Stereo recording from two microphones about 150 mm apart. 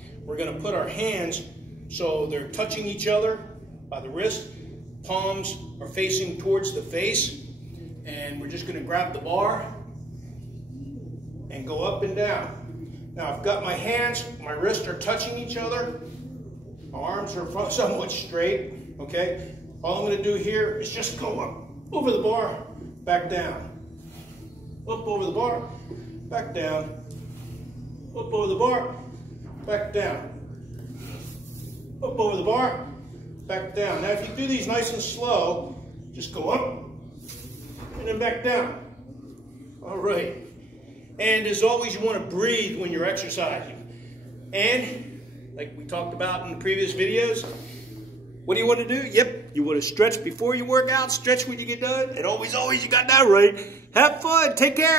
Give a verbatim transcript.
We're going to put our hands so they're touching each other by the wrist. Palms are facing towards the face. And we're just going to grab the bar and go up and down. Now I've got my hands, my wrists are touching each other. My arms are somewhat straight, okay? All I'm going to do here is just go up over the bar, back down. Up over the bar, back down. Up over the bar, back down. Up over the bar, back down. Now if you do these nice and slow, just go up and then back down. All right. And as always, you want to breathe when you're exercising. And like we talked about in the previous videos, what do you want to do? Yep, you want to stretch before you work out, stretch when you get done, and always, always you got that right. Have fun. Take care.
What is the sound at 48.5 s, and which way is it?
A man's voice, 15° left (ahead or behind).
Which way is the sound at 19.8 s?
10° left (ahead or behind).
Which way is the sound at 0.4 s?
10° left (ahead or behind).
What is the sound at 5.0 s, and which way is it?
A man's voice, 10° left (ahead or behind).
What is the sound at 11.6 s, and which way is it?
A man's voice, 15° left (ahead or behind).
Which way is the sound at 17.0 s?
10° left (ahead or behind).